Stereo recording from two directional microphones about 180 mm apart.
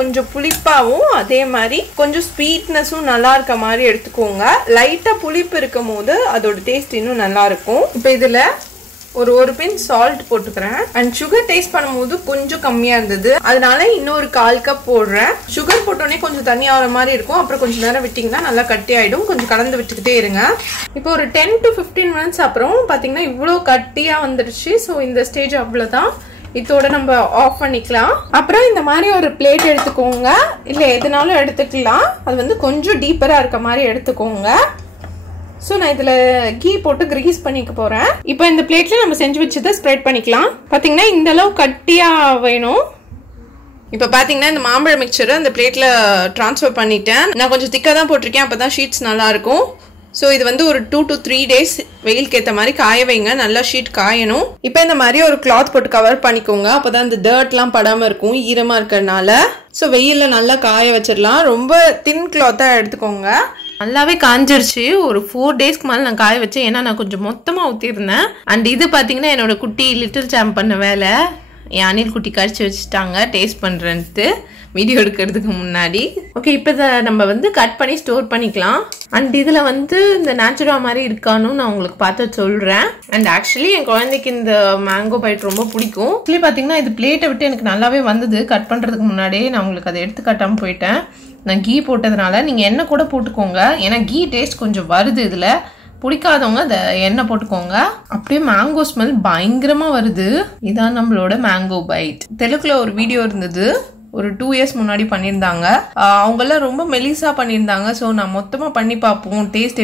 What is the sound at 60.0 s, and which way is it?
A woman's voice, 35° right (ahead or behind).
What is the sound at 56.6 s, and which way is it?
A woman's voice, 35° right (ahead or behind).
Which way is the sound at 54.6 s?
20° right (ahead or behind).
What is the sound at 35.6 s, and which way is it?
A woman's voice, 15° left (ahead or behind).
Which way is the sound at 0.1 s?
5° left (ahead or behind).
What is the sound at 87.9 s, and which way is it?
A woman's voice, 5° left (ahead or behind).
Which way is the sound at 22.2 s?
15° left (ahead or behind).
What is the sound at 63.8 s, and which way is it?
Speech, centre (ahead or behind).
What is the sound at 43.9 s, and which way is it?
Speech, centre (ahead or behind).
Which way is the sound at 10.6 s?
15° left (ahead or behind).